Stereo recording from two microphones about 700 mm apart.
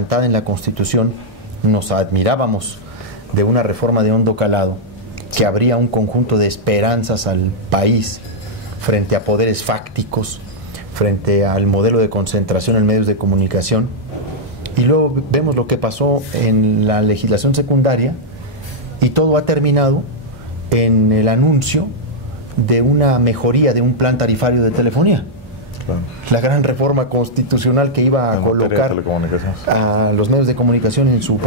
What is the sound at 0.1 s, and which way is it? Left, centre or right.
Speech, right.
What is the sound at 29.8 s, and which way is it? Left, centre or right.
Speech, right.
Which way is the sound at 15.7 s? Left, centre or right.
Right.